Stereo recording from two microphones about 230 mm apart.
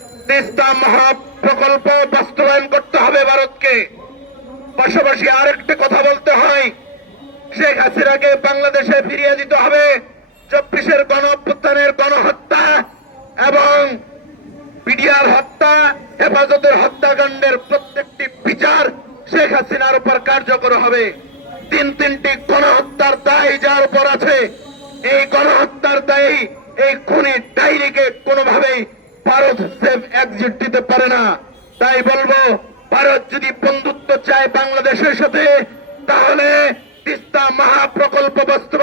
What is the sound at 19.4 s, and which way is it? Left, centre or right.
A man's voice, right.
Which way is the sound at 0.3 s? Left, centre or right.
Right.